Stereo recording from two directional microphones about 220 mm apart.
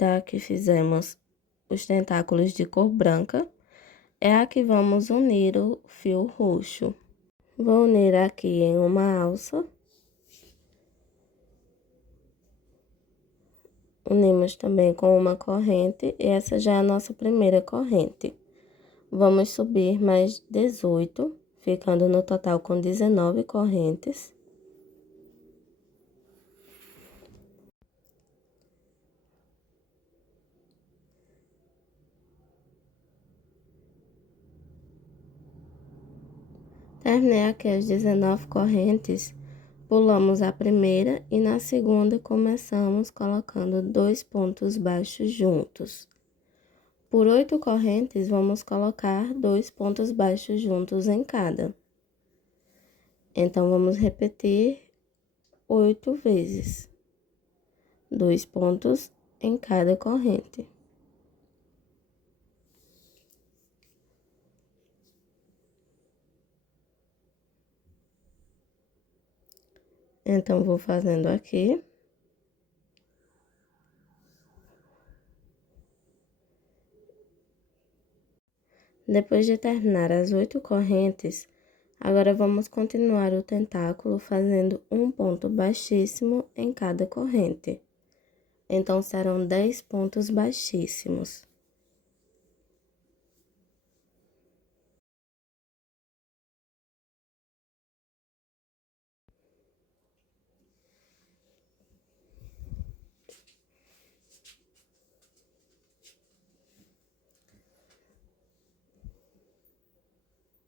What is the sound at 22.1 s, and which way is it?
Speech, 25° left (ahead or behind).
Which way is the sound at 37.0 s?
35° left (ahead or behind).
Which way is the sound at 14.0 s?
30° left (ahead or behind).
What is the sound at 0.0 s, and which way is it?
Speech, 40° left (ahead or behind).